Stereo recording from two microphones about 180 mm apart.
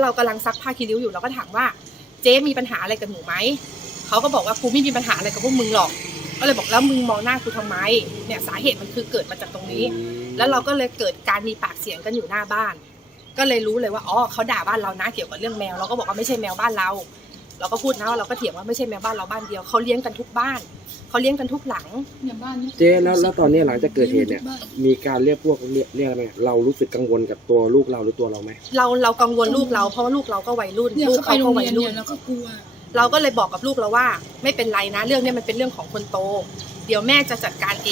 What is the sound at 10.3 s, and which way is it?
A woman's voice, centre (ahead or behind).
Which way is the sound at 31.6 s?
20° left (ahead or behind).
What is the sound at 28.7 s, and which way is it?
Speech, centre (ahead or behind).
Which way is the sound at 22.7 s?
55° right (ahead or behind).